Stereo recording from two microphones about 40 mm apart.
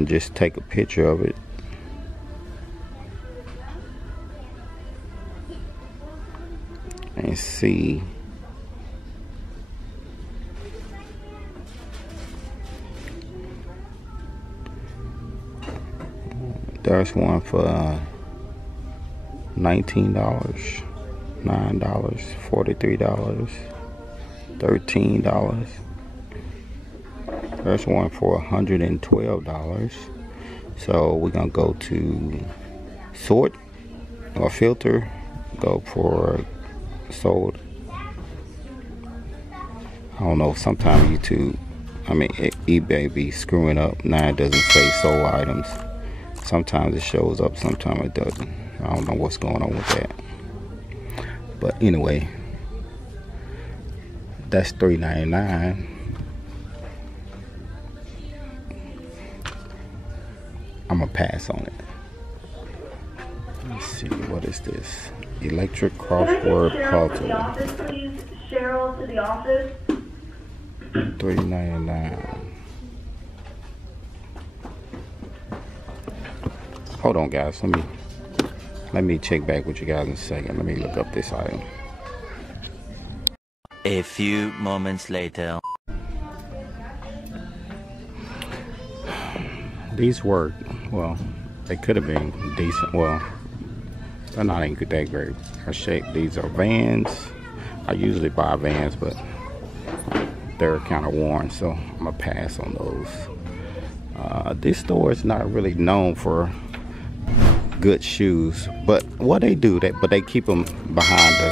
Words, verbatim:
Just take a picture of it. And see there's one for uh, nineteen dollars, nine dollars, forty-three dollars, thirteen dollars. There's one for one hundred twelve dollars. So we're gonna go to sort or filter, go for sold. I don't know, sometimes YouTube, I mean eBay be screwing up. Now it doesn't say sold items. Sometimes it shows up, sometimes it doesn't. I don't know what's going on with that. But anyway, that's three ninety-nine. I'm gonna pass on it. Let's see, what is this? Electric crossword puzzle. Cheryl to the office. three ninety-nine. Hold on, guys. Let me let me check back with you guys in a second. Let me look up this item. A few moments later. These work. Well, they could have been decent. Well, they're not in that great a shape. These are Vans. I usually buy Vans, but they're kind of worn, so I'm gonna pass on those. Uh, this store is not really known for good shoes, but what they do, they but they keep them behind the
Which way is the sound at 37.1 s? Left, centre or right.
Centre.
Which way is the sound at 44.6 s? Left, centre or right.
Centre.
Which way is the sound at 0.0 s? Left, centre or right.
Left.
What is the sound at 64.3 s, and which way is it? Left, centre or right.
Speech, centre.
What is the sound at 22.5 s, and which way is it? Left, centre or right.
Speech, centre.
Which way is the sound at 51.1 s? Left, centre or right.
Centre.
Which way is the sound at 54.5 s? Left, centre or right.
Centre.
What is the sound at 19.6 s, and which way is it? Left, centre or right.
Speech, left.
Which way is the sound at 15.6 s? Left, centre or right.
Centre.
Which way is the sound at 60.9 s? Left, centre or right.
Centre.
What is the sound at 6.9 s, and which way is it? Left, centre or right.
Speech, centre.